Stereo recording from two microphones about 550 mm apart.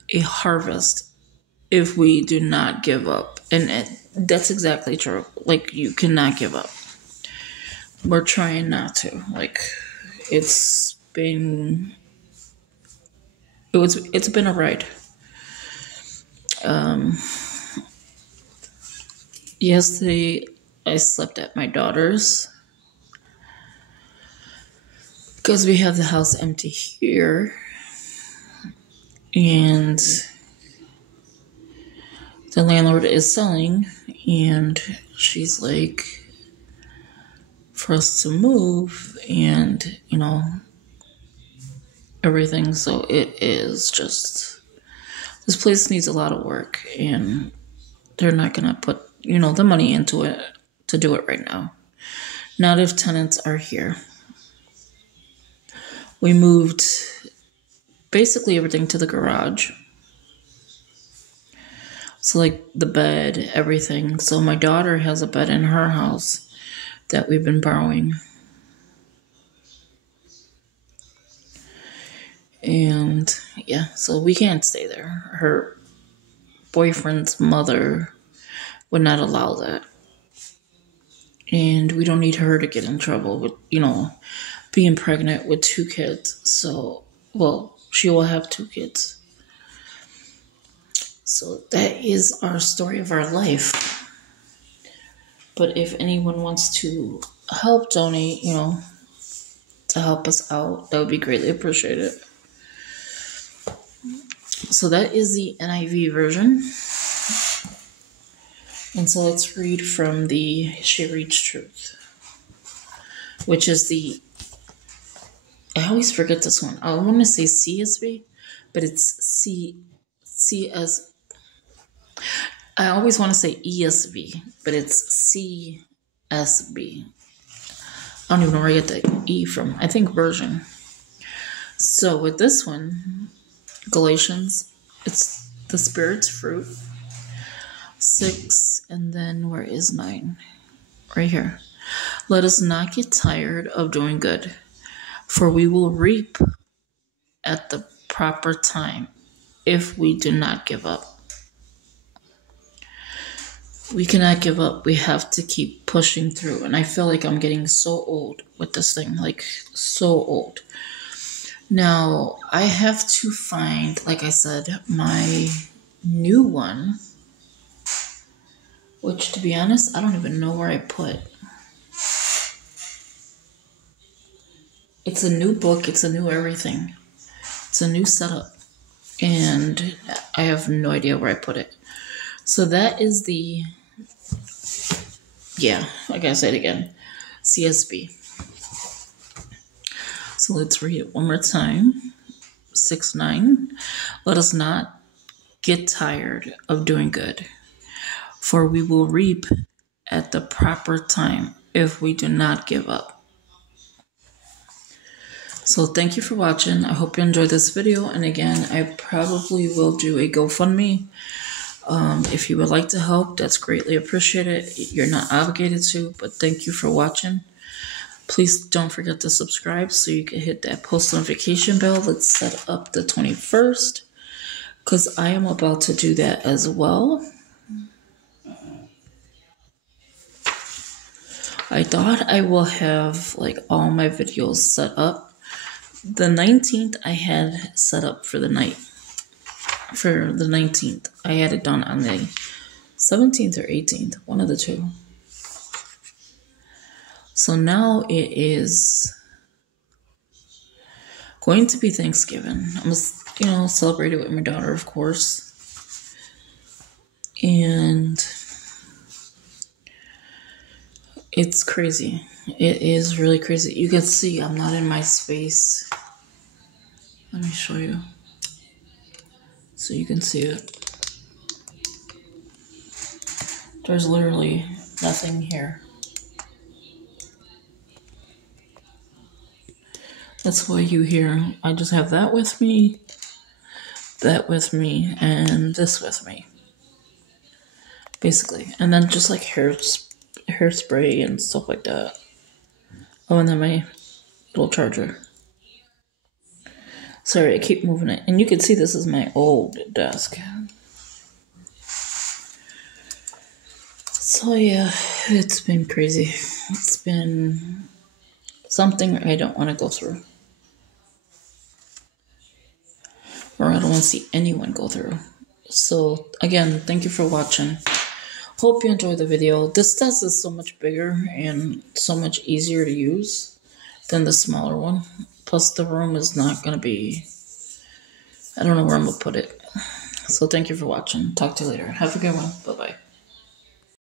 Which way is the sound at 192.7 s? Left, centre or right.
Left.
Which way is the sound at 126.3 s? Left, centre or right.
Centre.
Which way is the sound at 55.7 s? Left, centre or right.
Centre.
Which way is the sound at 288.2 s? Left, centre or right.
Left.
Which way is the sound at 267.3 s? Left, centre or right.
Left.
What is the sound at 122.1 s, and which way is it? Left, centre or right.
A woman's voice, left.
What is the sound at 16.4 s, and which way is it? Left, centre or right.
Speech, centre.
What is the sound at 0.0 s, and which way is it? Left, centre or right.
Speech, centre.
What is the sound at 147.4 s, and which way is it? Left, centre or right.
Speech, left.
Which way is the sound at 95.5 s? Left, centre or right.
Left.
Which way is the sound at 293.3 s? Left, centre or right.
Left.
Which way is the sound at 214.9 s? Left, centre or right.
Left.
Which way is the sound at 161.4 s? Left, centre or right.
Centre.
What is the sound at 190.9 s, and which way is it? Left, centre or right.
Speech, centre.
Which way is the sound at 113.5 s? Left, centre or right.
Left.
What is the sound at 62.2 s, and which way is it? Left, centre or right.
Speech, centre.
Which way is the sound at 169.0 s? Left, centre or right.
Centre.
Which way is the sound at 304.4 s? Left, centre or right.
Centre.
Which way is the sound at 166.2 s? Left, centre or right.
Centre.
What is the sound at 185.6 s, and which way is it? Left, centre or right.
Speech, left.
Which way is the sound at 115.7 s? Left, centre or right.
Centre.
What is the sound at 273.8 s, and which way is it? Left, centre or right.
Speech, left.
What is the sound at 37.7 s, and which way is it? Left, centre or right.
Speech, centre.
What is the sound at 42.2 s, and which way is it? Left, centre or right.
Speech, centre.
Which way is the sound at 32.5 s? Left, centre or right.
Centre.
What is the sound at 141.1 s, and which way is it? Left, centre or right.
Speech, centre.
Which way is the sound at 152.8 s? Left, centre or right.
Left.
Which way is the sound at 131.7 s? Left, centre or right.
Centre.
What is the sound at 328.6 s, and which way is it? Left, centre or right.
Speech, centre.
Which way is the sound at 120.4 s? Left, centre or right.
Centre.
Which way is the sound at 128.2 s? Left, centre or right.
Left.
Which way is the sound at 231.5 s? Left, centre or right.
Centre.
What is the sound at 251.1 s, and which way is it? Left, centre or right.
Speech, centre.